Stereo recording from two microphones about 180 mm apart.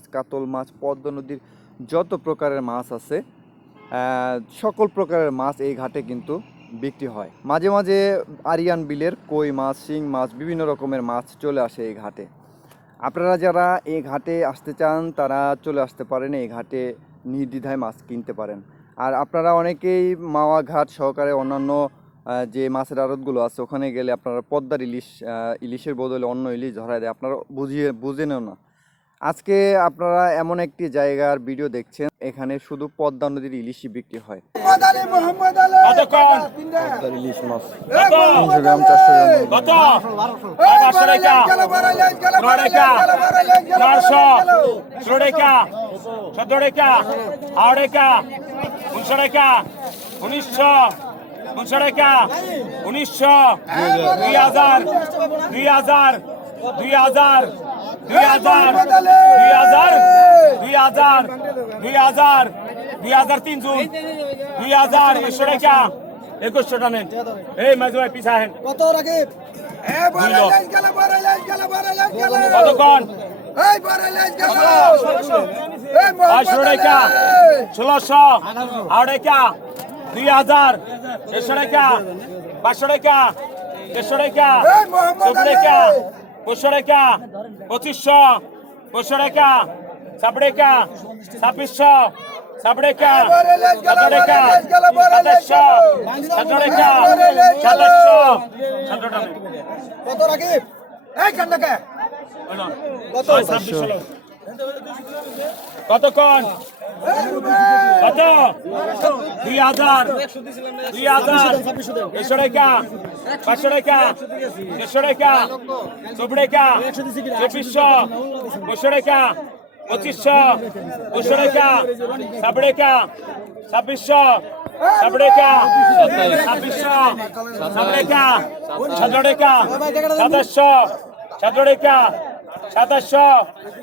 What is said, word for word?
কাতল মাছ, পদ্মা নদীর যত প্রকারের মাছ আছে সকল প্রকারের মাছ এই ঘাটে কিন্তু বিক্রি হয়। মাঝে মাঝে আরিয়ান বিলের কই মাছ, শিং মাছ, বিভিন্ন রকমের মাছ চলে আসে এই ঘাটে। আপনারা যারা এই ঘাটে আসতে চান তারা চলে আসতে পারেন, এই ঘাটে নির্দ্বিধায় মাছ কিনতে পারেন। আর আপনারা অনেকেই মাওয়া ঘাট সহকারে অন্যান্য যে মাছের আড়তগুলো আছে ওখানে গেলে আপনারা পদ্মার ইলিশ ইলিশের বদলে অন্য ইলিশ ধরায় দেয়, আপনারা বুঝিয়ে বুঝেনও না। আজকে আপনারা এমন একটি জায়গার ভিডিও দেখছেন, এখানে শুধু পদ্মা নদীর ইলিশই বিক্রি হয়। পদ্মার ইলিশ মাছ তিনশো গ্রাম, চারশো গ্রাম, উনিশশো, দুই হাজার, দুই হাজার, দুই হাজার, দুই হাজার, দুই হাজার, দুই হাজার, দুই হাজার, দুই হাজার তিনশো, দুই হাজার, একশো টাকা, একুশশো টাকা। এই মাঝে ভাই পিছাহেন কত রাখেন? কতক্ষণ? ষোলো টাকা, ষোলোশো, আট টাকা, দুই হাজার, দেড়শো টাকা, পাঁচশো টাকা, দেড়শো টাকা, চোদ্দ টাকা, পঁচিশশো টাকা, পঁচিশশো, পঁচিশশো টাকা, ছাব্বিশ টাকা, ছাব্বিশশো, ছাব্বিশ টাকা, সাতশো টাকা, সাতাশশো, সাতশো টাকা, সাতাশশো, সাতশো টাকা। কত রাখি? এই কান টাকা কত? ছাব্বিশশো। কতক্ষণ? কত? দুই হাজার, দুই হাজার, দেড়শো টাকা, পাঁচশো টাকা, দেড়শো টাকা, চব্বিশ টাকা, চব্বিশশো, পঁচিশশো টাকা, পঁচিশশো, পঁচিশশো টাকা, ছাব্বিশ টাকা, ছাব্বিশশো, ছাব্বিশ টাকা, ছাব্বিশশো, ছাব্বিশ টাকা, সাতশো টাকা, সাতাশশো, সাতশো টাকা, সাতাশশো।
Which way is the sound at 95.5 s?
35° left (ahead or behind).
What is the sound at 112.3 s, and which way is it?
A man's voice, 30° left (ahead or behind).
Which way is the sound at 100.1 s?
30° left (ahead or behind).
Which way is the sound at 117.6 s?
35° left (ahead or behind).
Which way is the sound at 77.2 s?
10° right (ahead or behind).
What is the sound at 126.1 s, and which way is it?
Speech, 25° right (ahead or behind).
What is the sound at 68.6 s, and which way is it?
Speech, 35° left (ahead or behind).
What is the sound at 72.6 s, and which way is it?
Speech, 30° left (ahead or behind).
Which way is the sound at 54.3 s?
35° left (ahead or behind).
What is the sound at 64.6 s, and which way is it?
A man's voice, 35° left (ahead or behind).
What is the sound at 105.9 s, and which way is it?
Speech, 30° left (ahead or behind).